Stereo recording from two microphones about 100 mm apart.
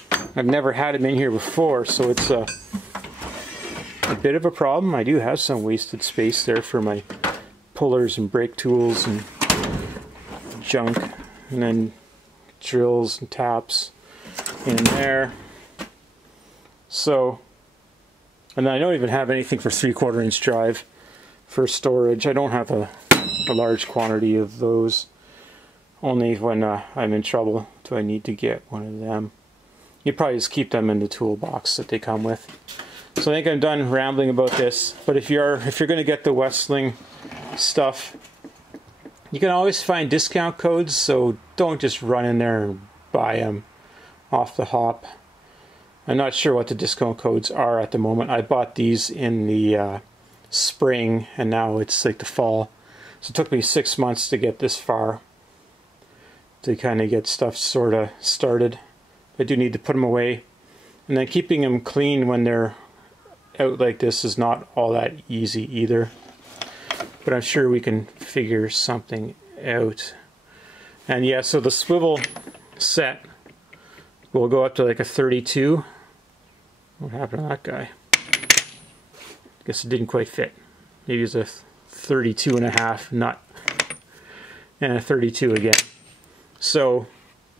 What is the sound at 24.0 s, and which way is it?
Speech, 25° right (ahead or behind).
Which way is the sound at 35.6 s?
25° right (ahead or behind).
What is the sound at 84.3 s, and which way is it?
Cutlery, 10° right (ahead or behind).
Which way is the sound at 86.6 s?
10° right (ahead or behind).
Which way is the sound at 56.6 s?
5° right (ahead or behind).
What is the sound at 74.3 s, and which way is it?
Speech, 10° right (ahead or behind).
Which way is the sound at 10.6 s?
20° right (ahead or behind).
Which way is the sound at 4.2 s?
15° right (ahead or behind).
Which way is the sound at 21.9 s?
15° right (ahead or behind).